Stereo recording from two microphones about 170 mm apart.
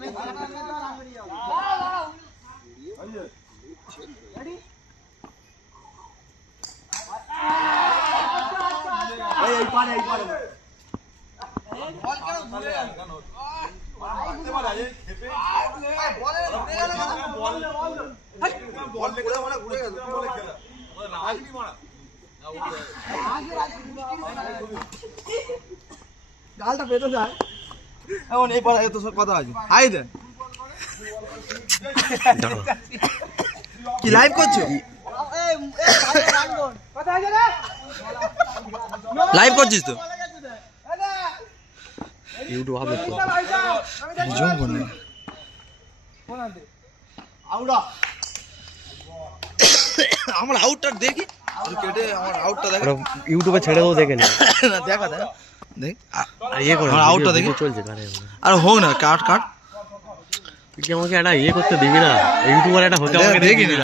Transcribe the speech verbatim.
গালটা পেতে যায় এমন এই পাড়ায় তো সব কথা আছে হাই দে কি লাইভ করছো কথা আছে রে লাইভ করছিস তো ইউটিউব আপলোড করব জুম করনে কোন আনতে আউটা আমার আউটটা দেখি কেটে আমার আউটটা দেখ ইউটিউবে ছেড়ে দাও দেখে নে না দেখা দে দেখ আর ये করে আমার আউটটা দেখি চলছে কারে আর হোক না কাট কাট তুই কি আমাকে এটা ইয়ে করতে দিবি না ইউটিউবার এটা হতে আমাকে দেখি না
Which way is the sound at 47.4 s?
30° right (ahead or behind).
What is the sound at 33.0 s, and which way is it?
Cough, 45° left (ahead or behind).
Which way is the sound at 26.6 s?
15° right (ahead or behind).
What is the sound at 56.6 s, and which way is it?
Speech, 10° left (ahead or behind).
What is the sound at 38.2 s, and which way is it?
Fowl, centre (ahead or behind).